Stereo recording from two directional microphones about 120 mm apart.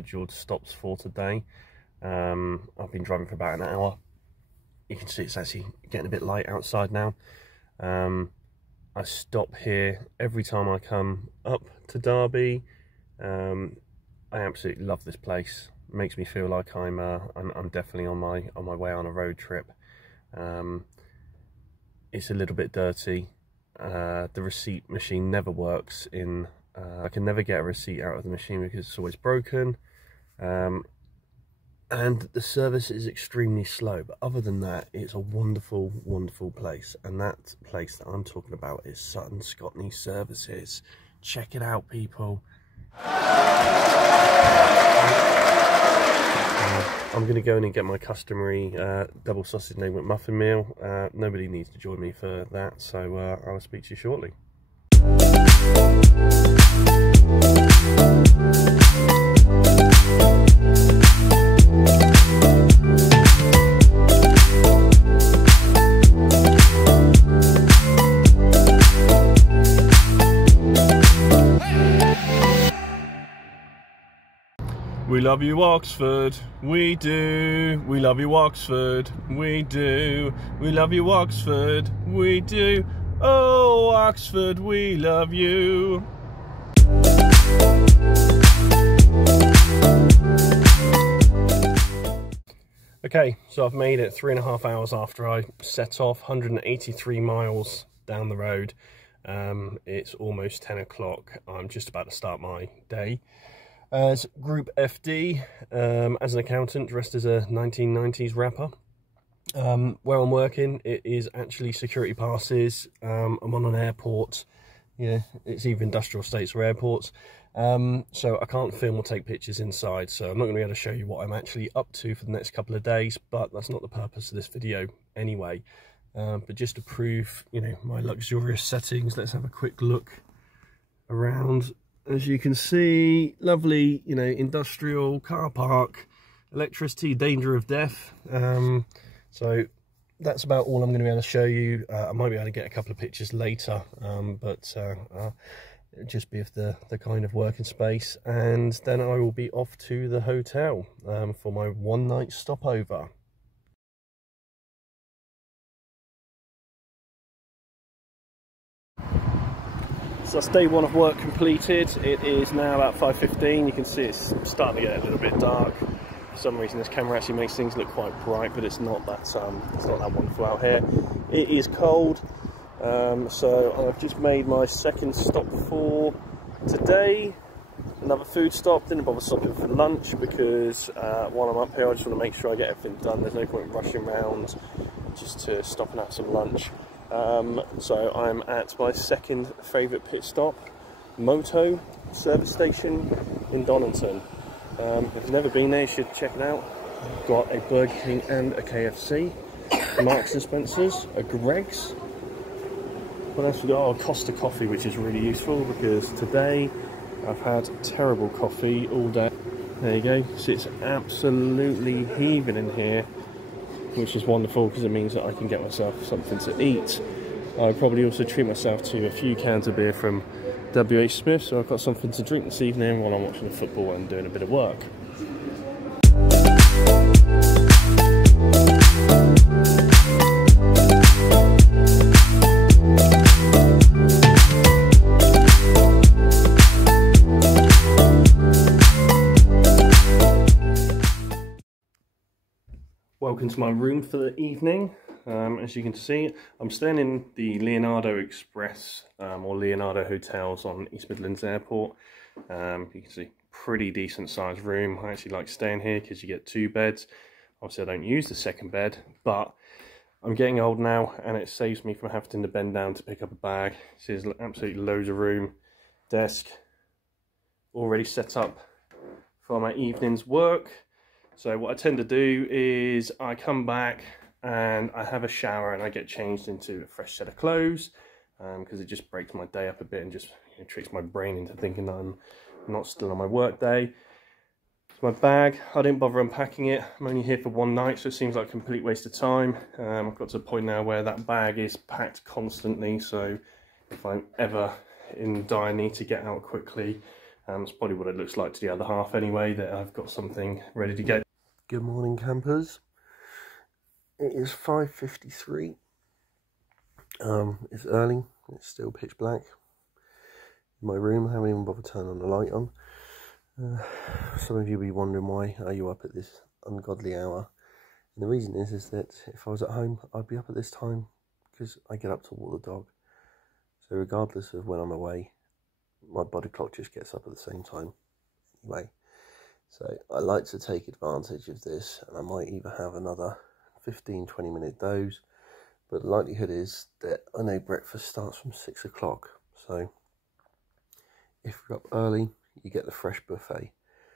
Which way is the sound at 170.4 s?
25° left (ahead or behind).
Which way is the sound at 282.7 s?
15° left (ahead or behind).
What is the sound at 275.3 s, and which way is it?
Speech, 15° left (ahead or behind).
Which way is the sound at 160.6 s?
30° left (ahead or behind).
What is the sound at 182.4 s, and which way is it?
Speech, 30° left (ahead or behind).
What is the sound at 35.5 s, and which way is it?
Speech, 5° right (ahead or behind).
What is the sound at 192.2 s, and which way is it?
Speech, 20° left (ahead or behind).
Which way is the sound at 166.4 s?
10° left (ahead or behind).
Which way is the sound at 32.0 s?
20° left (ahead or behind).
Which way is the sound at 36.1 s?
10° left (ahead or behind).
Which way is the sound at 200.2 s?
55° left (ahead or behind).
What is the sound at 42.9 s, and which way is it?
Applause, centre (ahead or behind).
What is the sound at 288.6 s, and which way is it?
Speech, 20° left (ahead or behind).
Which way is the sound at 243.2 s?
30° left (ahead or behind).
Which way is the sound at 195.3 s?
35° left (ahead or behind).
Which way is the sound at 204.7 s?
15° left (ahead or behind).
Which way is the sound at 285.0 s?
15° left (ahead or behind).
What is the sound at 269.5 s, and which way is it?
Speech, 20° left (ahead or behind).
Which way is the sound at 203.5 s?
55° left (ahead or behind).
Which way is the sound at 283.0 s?
25° left (ahead or behind).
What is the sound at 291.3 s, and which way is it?
Speech, 20° left (ahead or behind).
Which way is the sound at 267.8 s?
15° left (ahead or behind).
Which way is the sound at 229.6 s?
Centre (ahead or behind).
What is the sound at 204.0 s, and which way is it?
Speech, 40° left (ahead or behind).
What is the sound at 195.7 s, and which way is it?
Speech, 20° left (ahead or behind).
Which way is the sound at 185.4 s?
40° left (ahead or behind).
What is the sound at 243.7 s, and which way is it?
Speech, 35° left (ahead or behind).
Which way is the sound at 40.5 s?
Centre (ahead or behind).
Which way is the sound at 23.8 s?
20° left (ahead or behind).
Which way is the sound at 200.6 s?
50° left (ahead or behind).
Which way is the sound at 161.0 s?
20° left (ahead or behind).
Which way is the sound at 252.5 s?
10° left (ahead or behind).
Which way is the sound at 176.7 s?
25° left (ahead or behind).